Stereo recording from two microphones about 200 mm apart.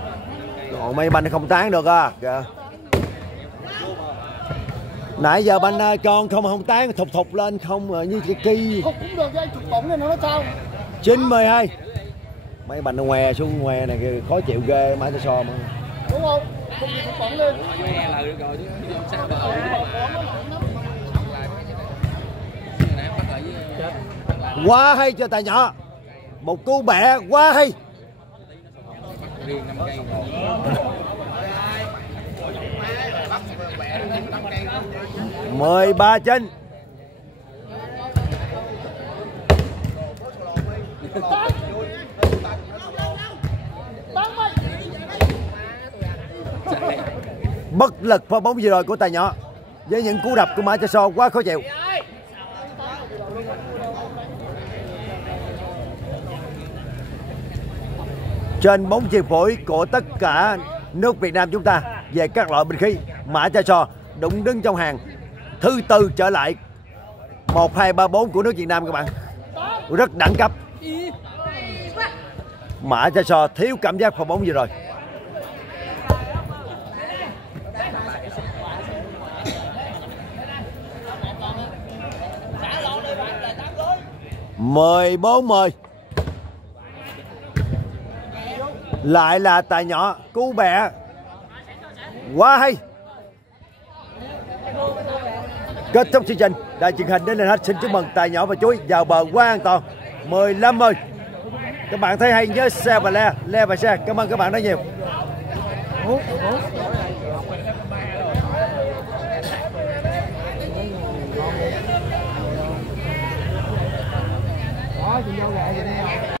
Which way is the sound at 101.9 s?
10° left (ahead or behind).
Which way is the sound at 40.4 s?
55° left (ahead or behind).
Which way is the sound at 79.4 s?
55° left (ahead or behind).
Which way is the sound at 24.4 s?
45° left (ahead or behind).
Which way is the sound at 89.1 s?
20° left (ahead or behind).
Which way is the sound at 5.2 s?
20° left (ahead or behind).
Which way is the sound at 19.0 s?
60° left (ahead or behind).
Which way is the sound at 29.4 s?
55° left (ahead or behind).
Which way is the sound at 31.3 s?
50° left (ahead or behind).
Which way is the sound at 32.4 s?
50° left (ahead or behind).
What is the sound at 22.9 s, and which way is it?
Basketball bounce, 55° left (ahead or behind).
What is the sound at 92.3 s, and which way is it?
Speech, 15° left (ahead or behind).